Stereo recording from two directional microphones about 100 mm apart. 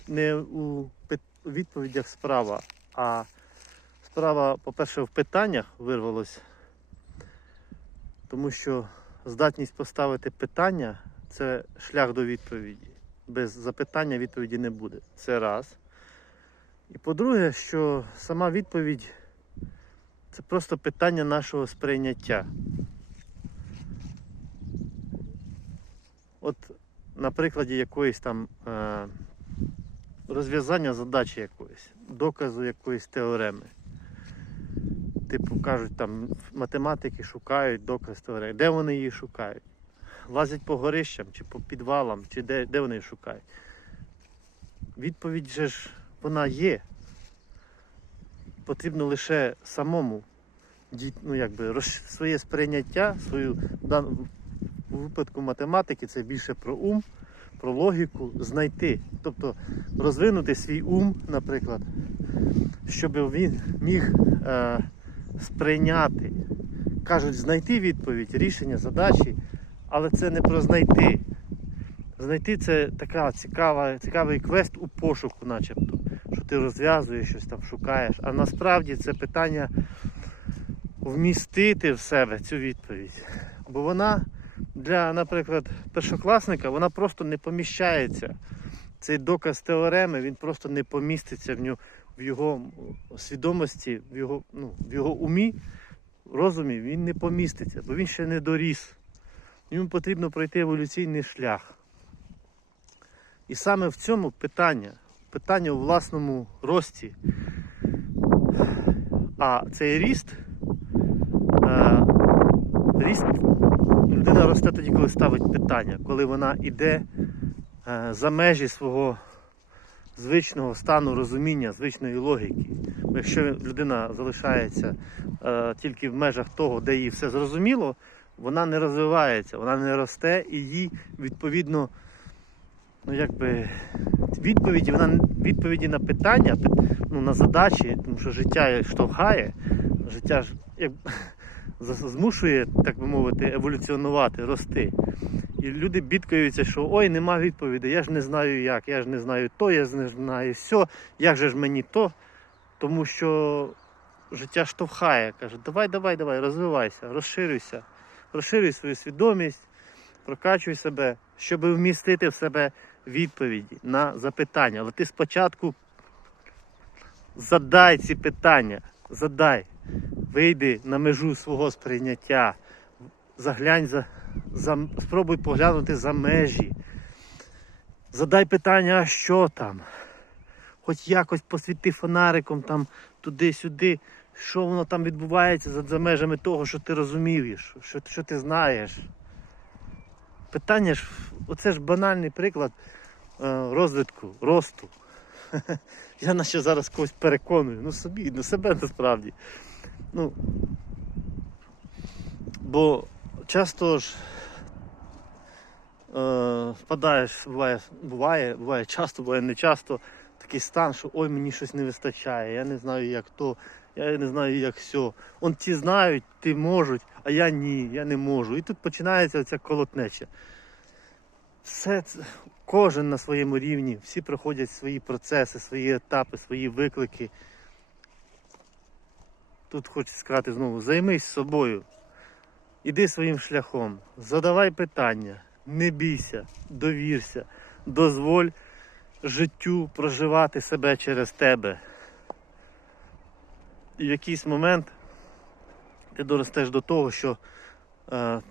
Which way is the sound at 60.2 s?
25° left (ahead or behind).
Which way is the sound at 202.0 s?
45° left (ahead or behind).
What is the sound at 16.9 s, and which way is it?
Speech, 30° left (ahead or behind).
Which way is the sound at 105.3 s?
30° left (ahead or behind).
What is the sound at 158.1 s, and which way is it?
Speech, 20° left (ahead or behind).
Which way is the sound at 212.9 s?
40° left (ahead or behind).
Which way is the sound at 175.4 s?
40° left (ahead or behind).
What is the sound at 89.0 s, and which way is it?
Speech, 30° left (ahead or behind).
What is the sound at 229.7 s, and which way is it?
Speech, 30° left (ahead or behind).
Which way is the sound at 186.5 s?
5° left (ahead or behind).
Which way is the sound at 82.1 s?
20° left (ahead or behind).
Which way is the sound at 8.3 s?
25° left (ahead or behind).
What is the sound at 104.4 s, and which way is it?
Speech, 15° left (ahead or behind).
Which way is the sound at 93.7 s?
25° left (ahead or behind).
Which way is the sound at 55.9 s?
35° left (ahead or behind).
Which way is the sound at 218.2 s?
40° left (ahead or behind).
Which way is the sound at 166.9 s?
20° left (ahead or behind).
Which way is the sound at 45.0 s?
20° left (ahead or behind).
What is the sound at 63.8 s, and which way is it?
Speech, 35° left (ahead or behind).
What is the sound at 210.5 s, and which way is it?
Speech, 25° left (ahead or behind).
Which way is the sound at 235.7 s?
30° left (ahead or behind).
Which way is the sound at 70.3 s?
35° left (ahead or behind).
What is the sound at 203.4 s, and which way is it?
Speech, 25° left (ahead or behind).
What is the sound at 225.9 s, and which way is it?
Speech, 25° left (ahead or behind).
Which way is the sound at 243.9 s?
20° left (ahead or behind).